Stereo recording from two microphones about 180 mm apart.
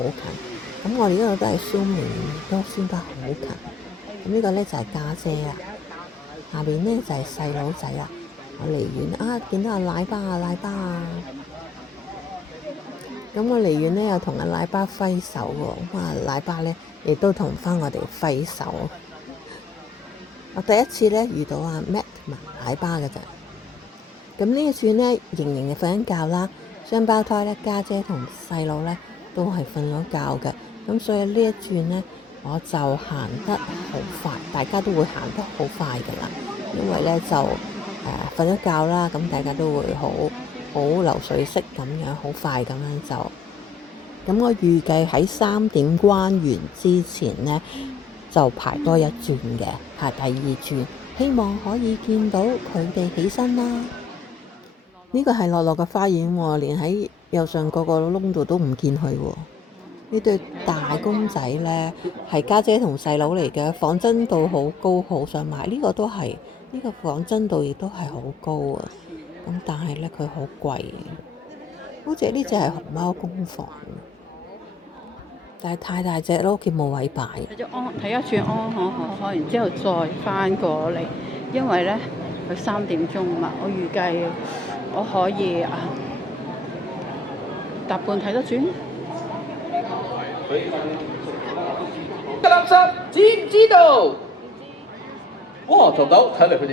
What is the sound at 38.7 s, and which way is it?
Speech, 25° left (ahead or behind).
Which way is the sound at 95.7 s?
65° left (ahead or behind).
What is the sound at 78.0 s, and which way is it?
Speech, centre (ahead or behind).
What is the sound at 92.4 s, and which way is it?
Speech, 20° left (ahead or behind).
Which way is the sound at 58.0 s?
20° left (ahead or behind).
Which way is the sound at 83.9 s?
10° left (ahead or behind).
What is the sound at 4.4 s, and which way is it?
Speech, 20° left (ahead or behind).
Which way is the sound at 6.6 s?
25° left (ahead or behind).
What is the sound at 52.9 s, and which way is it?
A woman's voice, 20° left (ahead or behind).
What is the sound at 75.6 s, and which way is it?
Speech, 25° left (ahead or behind).